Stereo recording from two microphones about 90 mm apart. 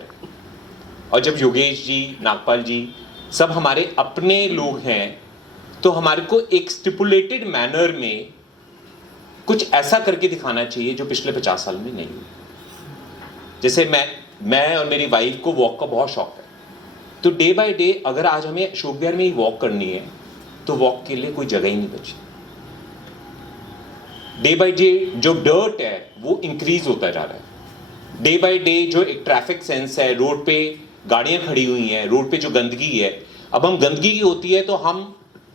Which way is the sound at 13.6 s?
45° left (ahead or behind).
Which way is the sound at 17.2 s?
45° left (ahead or behind).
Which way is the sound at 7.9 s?
60° left (ahead or behind).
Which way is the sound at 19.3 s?
85° left.